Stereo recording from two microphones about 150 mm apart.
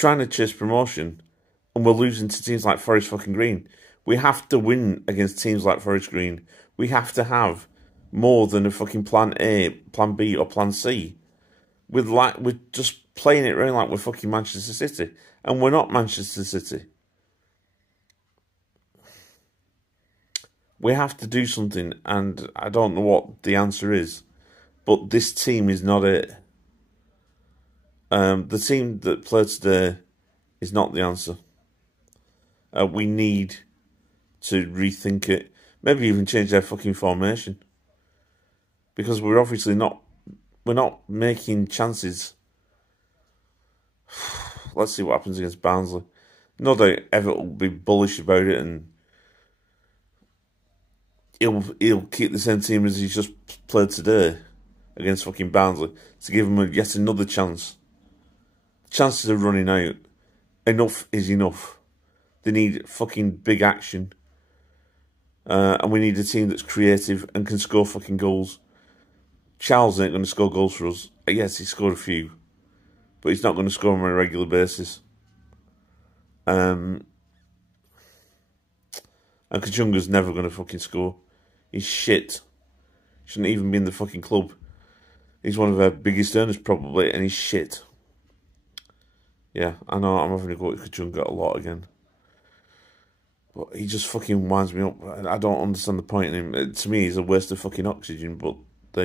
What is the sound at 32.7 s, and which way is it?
Speech, 15° left (ahead or behind).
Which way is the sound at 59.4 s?
15° left (ahead or behind).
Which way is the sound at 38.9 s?
15° left (ahead or behind).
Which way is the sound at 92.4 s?
15° left (ahead or behind).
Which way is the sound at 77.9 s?
20° left (ahead or behind).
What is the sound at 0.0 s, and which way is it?
Speech, 15° left (ahead or behind).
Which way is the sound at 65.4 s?
15° left (ahead or behind).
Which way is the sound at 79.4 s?
15° left (ahead or behind).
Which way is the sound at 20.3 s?
15° left (ahead or behind).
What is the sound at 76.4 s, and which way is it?
Speech, 15° left (ahead or behind).